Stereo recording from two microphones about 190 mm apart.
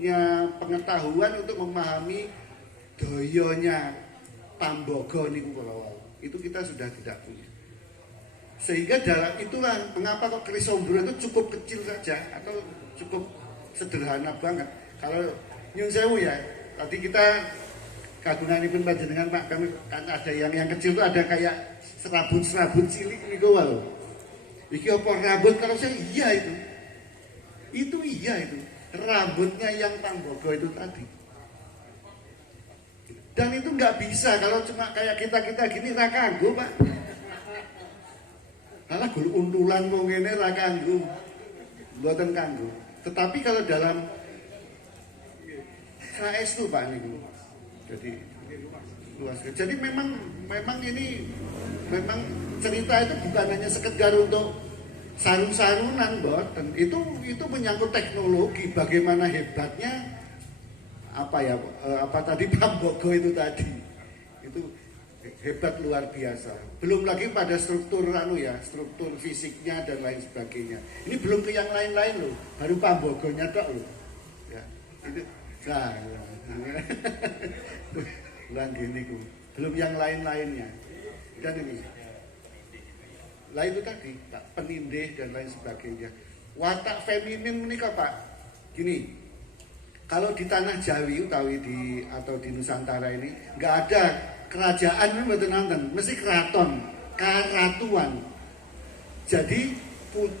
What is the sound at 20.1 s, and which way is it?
A man's voice, 55° left (ahead or behind).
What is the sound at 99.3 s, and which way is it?
A man's voice, 50° left (ahead or behind).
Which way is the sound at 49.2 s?
55° left (ahead or behind).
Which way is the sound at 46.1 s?
55° left (ahead or behind).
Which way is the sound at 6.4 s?
55° left (ahead or behind).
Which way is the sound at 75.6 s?
55° left (ahead or behind).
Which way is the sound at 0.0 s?
55° left (ahead or behind).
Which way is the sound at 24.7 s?
55° left (ahead or behind).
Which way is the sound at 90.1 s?
55° left (ahead or behind).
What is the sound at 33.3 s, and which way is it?
A man's voice, 55° left (ahead or behind).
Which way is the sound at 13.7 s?
55° left (ahead or behind).